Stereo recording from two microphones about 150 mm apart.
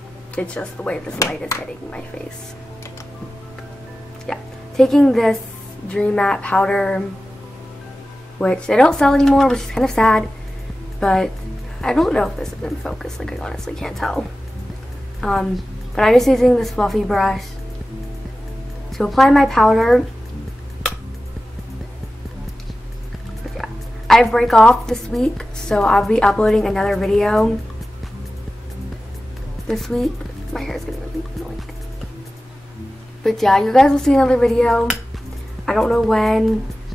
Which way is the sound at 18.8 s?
Centre (ahead or behind).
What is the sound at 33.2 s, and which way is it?
Speech, centre (ahead or behind).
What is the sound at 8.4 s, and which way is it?
A woman's voice, 5° left (ahead or behind).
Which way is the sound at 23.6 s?
Centre (ahead or behind).